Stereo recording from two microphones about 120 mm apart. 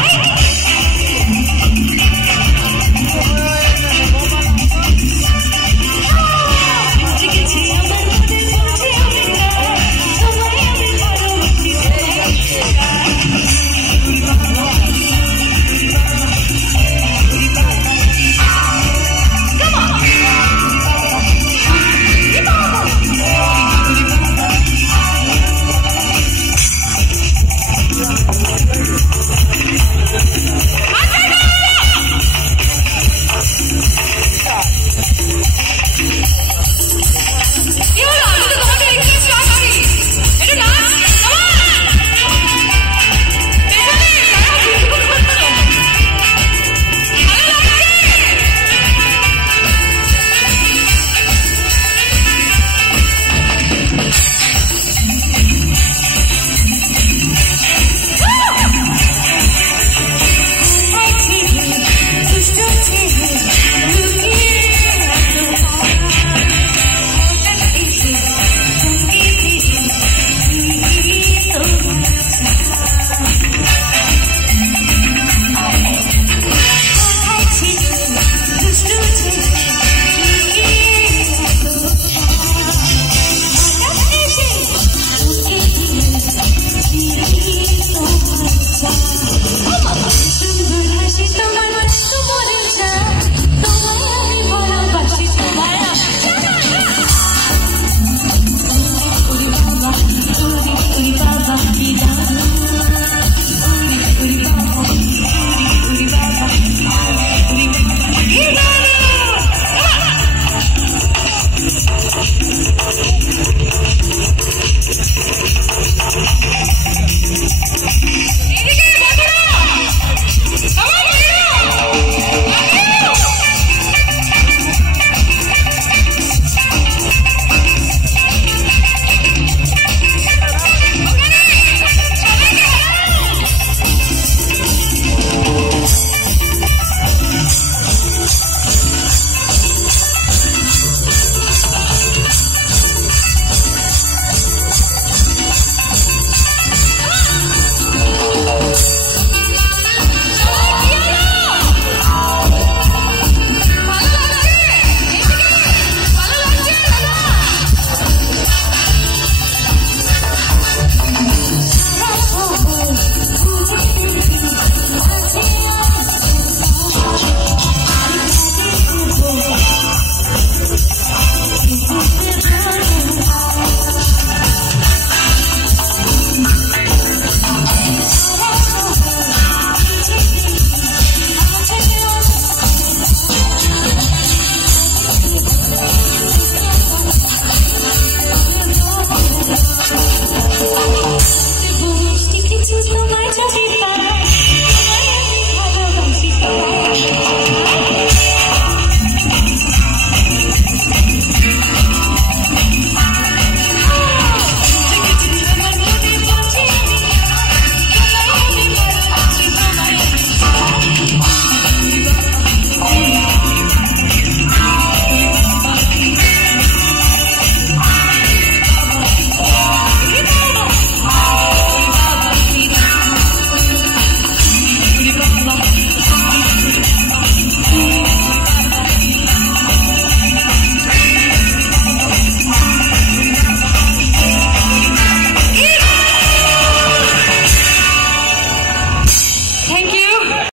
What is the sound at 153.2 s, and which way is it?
Music, 40° left (ahead or behind).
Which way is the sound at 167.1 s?
55° left (ahead or behind).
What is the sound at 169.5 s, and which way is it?
Music, 60° left (ahead or behind).